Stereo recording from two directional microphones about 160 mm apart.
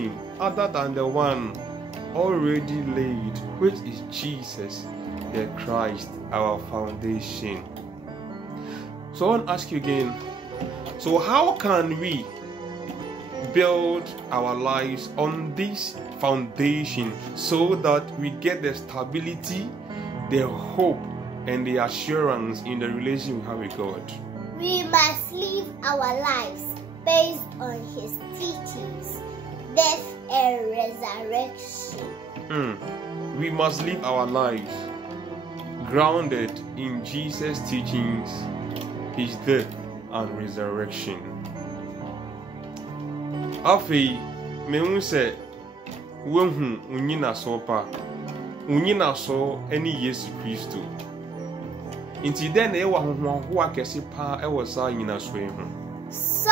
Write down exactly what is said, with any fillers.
other than the one already laid, which is Jesus the Christ, our foundation. So I want to ask you again, so how can we build our lives on this foundation so that we get the stability, the hope, and the assurance in the relation we have with God? We must live our lives based on His teachings, death and resurrection. Mm. We must live our lives grounded in Jesus' teachings, His death and resurrection. Afi mehu se wehu unyina so pa unyina so eni Yesu Kristo. Inti den e wa honhon ho akese pa e wo sa nyina so ehu.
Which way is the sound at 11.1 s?
5° right (ahead or behind).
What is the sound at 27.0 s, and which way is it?
Music, 10° left (ahead or behind).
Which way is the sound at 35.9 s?
5° right (ahead or behind).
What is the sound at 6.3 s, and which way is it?
Music, 5° right (ahead or behind).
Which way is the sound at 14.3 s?
5° right (ahead or behind).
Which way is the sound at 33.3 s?
5° right (ahead or behind).